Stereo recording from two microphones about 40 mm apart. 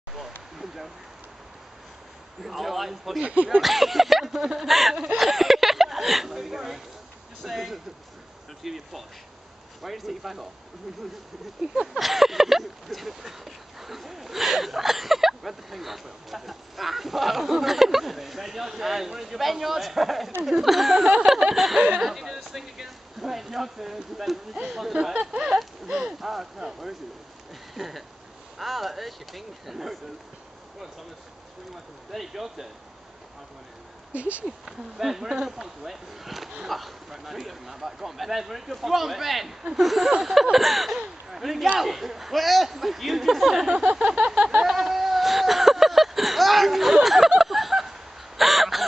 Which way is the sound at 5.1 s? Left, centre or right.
Centre.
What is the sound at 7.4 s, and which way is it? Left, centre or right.
Speech, centre.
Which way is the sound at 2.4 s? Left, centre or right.
Centre.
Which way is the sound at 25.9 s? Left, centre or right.
Centre.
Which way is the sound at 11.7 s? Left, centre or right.
Centre.